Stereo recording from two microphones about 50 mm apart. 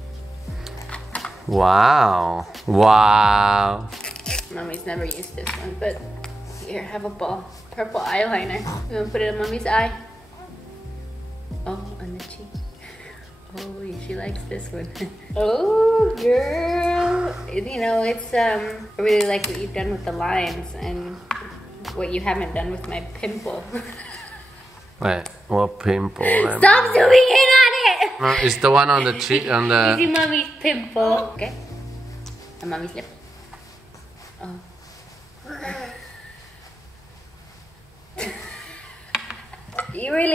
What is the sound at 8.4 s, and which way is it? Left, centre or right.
Female singing, centre.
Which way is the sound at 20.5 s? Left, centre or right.
Centre.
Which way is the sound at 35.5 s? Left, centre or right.
Centre.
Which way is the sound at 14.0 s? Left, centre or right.
Left.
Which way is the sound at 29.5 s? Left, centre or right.
Centre.